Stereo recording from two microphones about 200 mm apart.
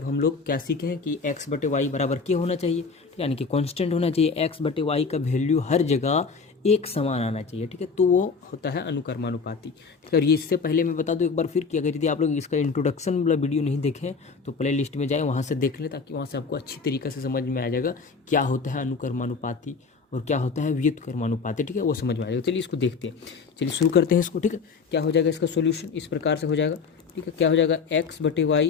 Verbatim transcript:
हम लोग क्या सीखे हैं कि एक्स बटे वाई बराबर क्या होना चाहिए, यानी कि कांस्टेंट होना चाहिए। एक्स बटे वाई का वैल्यू हर जगह एक समान आना चाहिए, ठीक है, तो वो होता है अनुक्रमानुपाती, ठीक है। और ये इससे पहले मैं बता दूं एक बार फिर कि अगर यदि आप लोग इसका इंट्रोडक्शन वाला वीडियो नहीं देखें तो प्ले लिस्ट में जाएँ, वहाँ से देख लें, ताकि वहाँ से आपको अच्छी तरीके से समझ में आ जाएगा क्या होता है अनुक्रमानुपाती और क्या होता है व्युत्क्रमानुपाती, ठीक है, वो समझ में आ जाएगा। चलिए इसको देखते हैं, चलिए शुरू करते हैं इसको, ठीक है। क्या हो जाएगा इसका सोल्यूशन, इस प्रकार से हो जाएगा, ठीक है। क्या हो जाएगा, एक्स बटे वाई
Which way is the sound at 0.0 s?
45° left (ahead or behind).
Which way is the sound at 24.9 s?
55° left (ahead or behind).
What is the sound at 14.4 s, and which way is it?
Speech, 35° left (ahead or behind).